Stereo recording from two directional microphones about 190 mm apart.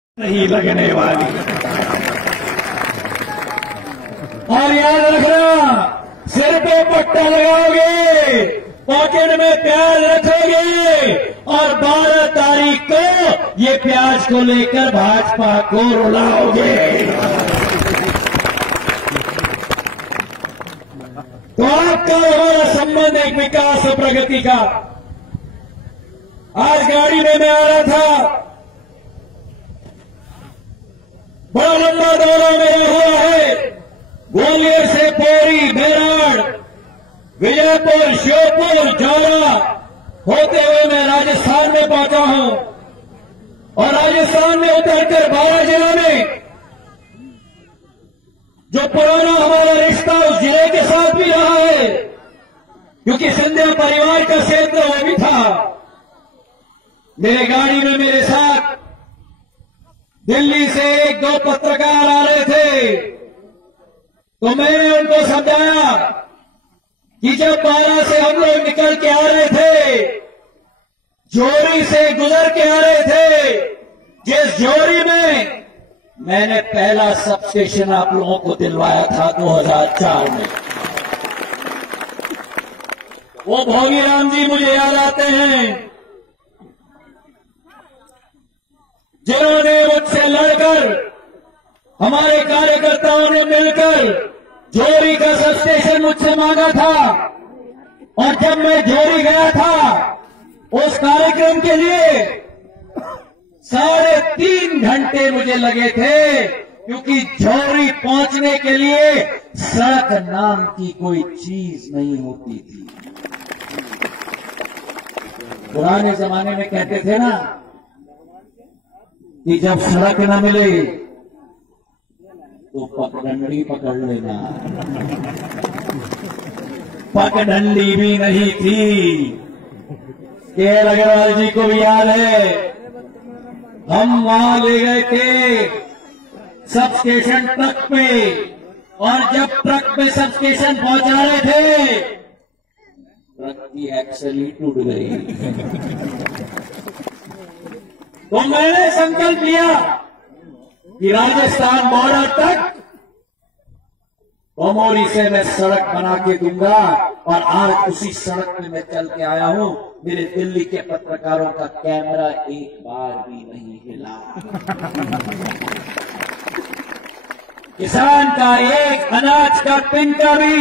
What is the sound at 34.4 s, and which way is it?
A man's voice, 30° right (ahead or behind).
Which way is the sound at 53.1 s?
30° right (ahead or behind).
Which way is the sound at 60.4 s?
Centre (ahead or behind).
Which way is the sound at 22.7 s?
30° right (ahead or behind).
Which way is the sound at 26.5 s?
30° right (ahead or behind).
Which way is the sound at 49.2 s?
30° right (ahead or behind).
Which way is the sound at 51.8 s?
50° right (ahead or behind).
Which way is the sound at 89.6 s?
30° right (ahead or behind).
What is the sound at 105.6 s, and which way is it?
A man's voice, 25° right (ahead or behind).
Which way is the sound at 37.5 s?
30° right (ahead or behind).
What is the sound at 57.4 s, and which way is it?
A man's voice, 30° right (ahead or behind).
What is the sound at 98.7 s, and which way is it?
A man's voice, 25° right (ahead or behind).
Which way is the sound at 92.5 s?
30° right (ahead or behind).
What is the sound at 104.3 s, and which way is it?
Speech, 45° right (ahead or behind).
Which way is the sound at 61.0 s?
20° right (ahead or behind).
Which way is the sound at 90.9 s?
45° right (ahead or behind).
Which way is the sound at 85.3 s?
30° right (ahead or behind).